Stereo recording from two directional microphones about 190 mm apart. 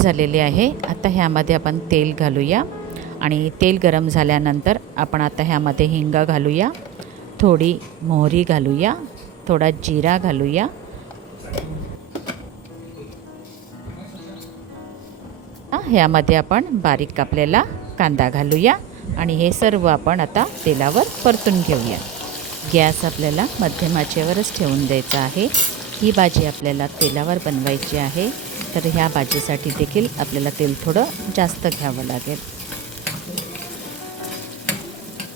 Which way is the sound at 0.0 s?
40° right (ahead or behind).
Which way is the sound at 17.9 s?
45° right (ahead or behind).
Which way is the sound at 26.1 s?
40° right (ahead or behind).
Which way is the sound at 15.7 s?
40° right (ahead or behind).